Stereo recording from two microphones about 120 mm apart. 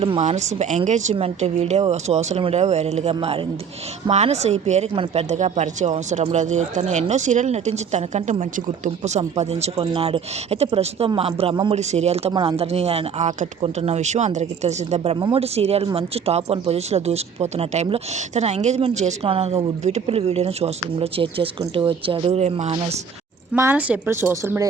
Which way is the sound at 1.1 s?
65° right (ahead or behind).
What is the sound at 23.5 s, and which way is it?
Speech, 20° right (ahead or behind).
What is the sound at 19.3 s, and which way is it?
Speech, 60° right (ahead or behind).